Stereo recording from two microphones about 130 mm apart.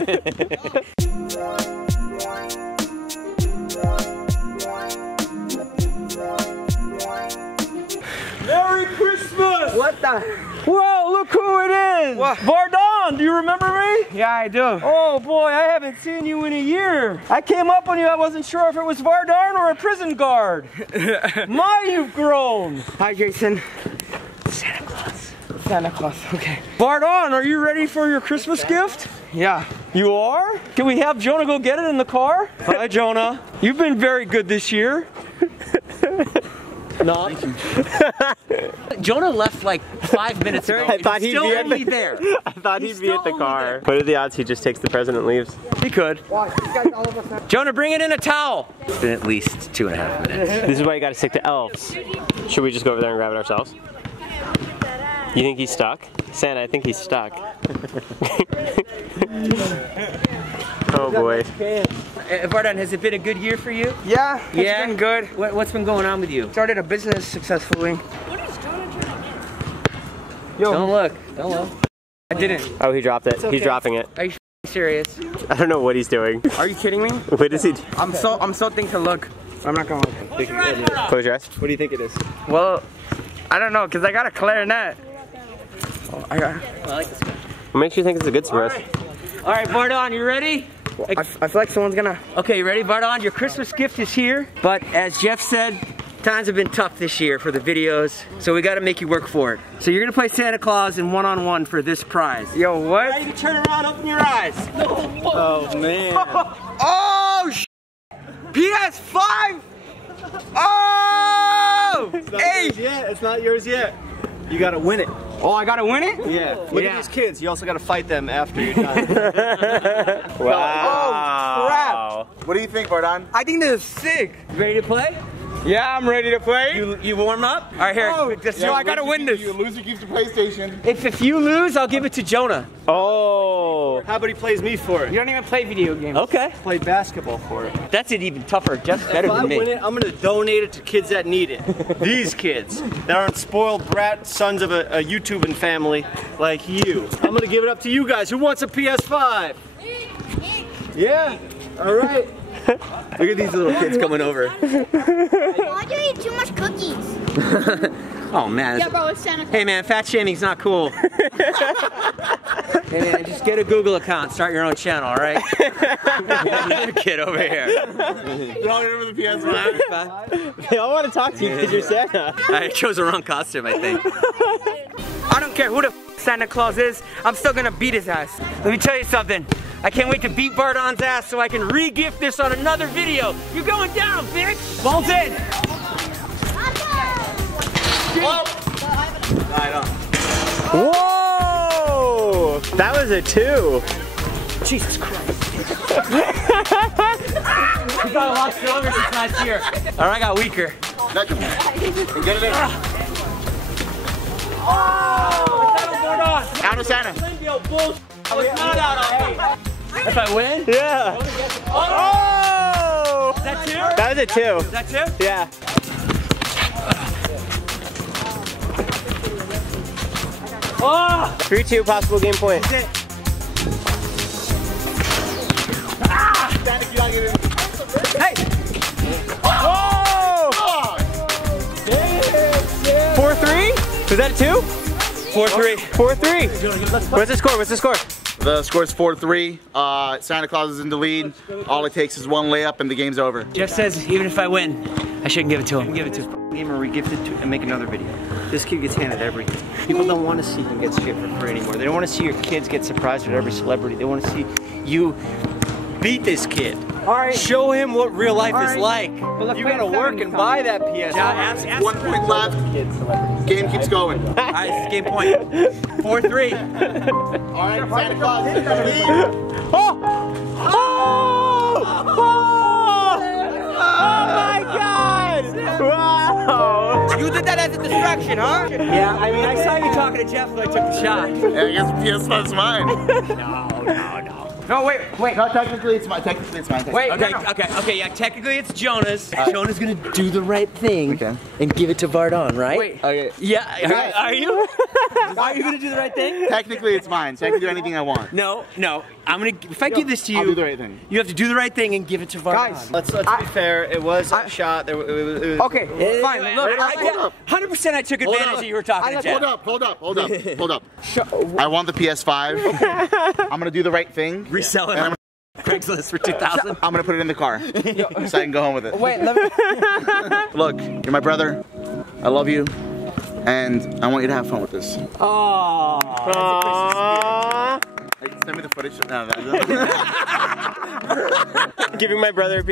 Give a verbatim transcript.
Merry Christmas! What the? Whoa, look who it is! What? Vardon, do you remember me? Yeah, I do. Oh boy, I haven't seen you in a year. I came up on you, I wasn't sure if it was Vardon or a prison guard. My, you've grown. Hi, Jason. Santa Claus. Santa Claus, okay. Vardon, are you ready for your Christmas gift? Yeah. You are? Can we have Jonah go get it in the car? Hi, Jonah. You've been very good this year. No. Jonah left like five minutes ago. I thought he'd still be there. I thought he'd be at the car. What are the odds he just takes the present and leaves? He could. Jonah, bring it in a towel. It's been at least two and a half minutes. This is why you gotta stick to elves. Should we just go over there and grab it ourselves? You think he's stuck? Santa, I think he's stuck. Oh boy. Uh, Vardon, has it been a good year for you? Yeah, it's yeah? been good. What, what's been going on with you? Started a business successfully. What is Jonah trying to get? Yo. Don't look. Don't look. I didn't. Oh, he dropped it. Okay. He's dropping it. Are you serious? I don't know what he's doing. Are you kidding me? What is he doing? I'm so I'm so thinking to look. I'm not gonna look. Close your eyes. Close your eyes. What do you think it is? Well, I don't know, cause I got a clarinet. Oh, I got. I like this guy. What makes you think it's a good surprise? All right, Vardon, you ready? I, I feel like someone's gonna... Okay, you ready, Vardon? Your Christmas gift is here. But as Jeff said, times have been tough this year for the videos, so we gotta make you work for it. So you're gonna play Santa Claus in one-on-one for this prize. Yo, what? Now you can turn around, open your eyes. Oh, man. Oh, sh P S five! Oh! It's not yours yet. It's not yours yet. You gotta win it. Oh, I gotta win it? Yeah. Look yeah. at these kids. You also gotta fight them after you're done. Wow. Oh, crap. What do you think, Vardon? I think this is sick. You ready to play? Yeah, I'm ready to play. You, you warm up? All right, here. Oh, just, yeah, yo, I gotta win this. You loser keeps the PlayStation. If, if you lose, I'll give it to Jonah. Oh. How about he plays me for it? You don't even play video games. Okay. Play basketball for it. That's it even tougher. Jeff's better than me. If I win it, I'm gonna donate it to kids that need it. These kids that aren't spoiled brat sons of a, a YouTubing family like you. I'm gonna give it up to you guys. Who wants a P S five? Yeah. All right. Look at these little kids coming over. Why do you eat too much cookies? Oh man. Yeah, bro, it's Santa Claus. Hey man, fat shaming's not cool. Hey man, just get a Google account, start your own channel, all right? Another kid over here. Wrong over the P S five. They all want to talk to you because you're Santa. I chose the wrong costume, I think. I don't care who the f Santa Claus is, I'm still gonna beat his ass. Let me tell you something. I can't wait to beat Vardon's ass so I can re-gift this on another video. You're going down, bitch! Ball's in! Whoa! That was a two. Jesus Christ. We got a lot stronger since last year. All right, I got weaker. Get it in. Oh! Saddleboard on. Out of Santa. I was not out on me. If I win? Yeah. Oh! Is that two? That was a two. Is that two? Yeah. Oh! three two, possible game point. That's it. Ah! Santa, you gotta get in. Hey! Oh! four three? Was that a two? four three. four three. What's the score? What's the score? The score is four to three. Uh, Santa Claus is in the lead. All it takes is one layup and the game's over. Jeff says even if I win, I shouldn't give it to him. Give it to him. Game or regift it to and make another video. This kid gets handed everything. People don't want to see him get shit for free anymore. They don't want to see your kids get surprised with every celebrity. They want to see you beat this kid. All right. Show him what real life right. is like. Well, you gotta work and buy that P S. Yeah, one point left. Game keeps going. All right, this is game point. four three. All right, Santa Claus. Oh! Oh! Oh! Oh my God! Wow! You did that as a distraction, huh? Yeah, I mean, I saw you talking to Jeff when I took the shot. Yeah, I guess P S five's mine. No, no, no. No, wait, wait. No, technically it's mine. Technically it's mine. Wait, okay, no, no. okay, okay, yeah. Technically it's Jonah's. Uh, Jonah's gonna do the right thing okay. and give it to Vardon, right? Wait. Okay. Yeah. Are, are you? Are you gonna do the right thing? Technically it's mine, so I can do anything I want. No, no. I'm gonna. If I Yo, give this to you, I'll do the right thing. You have to do the right thing and give it to Vardon. Guys, let's let's I, be fair. It was a I, shot. There, it was, it was, okay. It was, fine. Look, I, I, one hundred percent I took advantage of you were talking to Jeff. Hold up. Hold up. Hold up. Hold up. I want the P S five. Okay. I'm gonna do the right thing. Resell it. on Craigslist for two thousand. I'm gonna put it in the car so I can go home with it. Wait, let me. Look, you're my brother. I love you, and I want you to have fun with this. Oh. Send me the footage now. Giving my brother a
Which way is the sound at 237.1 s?
Centre (ahead or behind).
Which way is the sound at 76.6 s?
25° left (ahead or behind).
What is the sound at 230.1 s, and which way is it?
Music, 15° right (ahead or behind).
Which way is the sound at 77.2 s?
Centre (ahead or behind).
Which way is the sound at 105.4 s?
40° left (ahead or behind).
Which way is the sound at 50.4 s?
50° left (ahead or behind).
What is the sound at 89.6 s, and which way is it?
Speech, centre (ahead or behind).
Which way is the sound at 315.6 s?
30° left (ahead or behind).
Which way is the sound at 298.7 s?
5° right (ahead or behind).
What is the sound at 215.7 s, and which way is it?
Music, centre (ahead or behind).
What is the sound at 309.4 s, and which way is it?
Speech, 30° right (ahead or behind).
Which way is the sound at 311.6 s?
Centre (ahead or behind).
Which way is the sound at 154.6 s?
15° left (ahead or behind).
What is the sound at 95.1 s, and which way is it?
Speech, 15° left (ahead or behind).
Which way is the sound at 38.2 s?
20° left (ahead or behind).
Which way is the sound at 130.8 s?
Centre (ahead or behind).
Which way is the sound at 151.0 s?
35° right (ahead or behind).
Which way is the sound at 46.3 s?
25° right (ahead or behind).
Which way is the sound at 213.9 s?
5° left (ahead or behind).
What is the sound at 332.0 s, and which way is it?
A man's voice, 35° left (ahead or behind).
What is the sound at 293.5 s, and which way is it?
A man's voice, centre (ahead or behind).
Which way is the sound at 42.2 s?
10° right (ahead or behind).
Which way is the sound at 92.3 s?
15° left (ahead or behind).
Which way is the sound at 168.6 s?
45° left (ahead or behind).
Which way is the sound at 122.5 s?
15° right (ahead or behind).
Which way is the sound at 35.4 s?
25° right (ahead or behind).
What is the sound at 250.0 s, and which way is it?
Speech, 35° left (ahead or behind).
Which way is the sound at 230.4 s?
Centre (ahead or behind).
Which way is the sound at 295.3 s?
30° left (ahead or behind).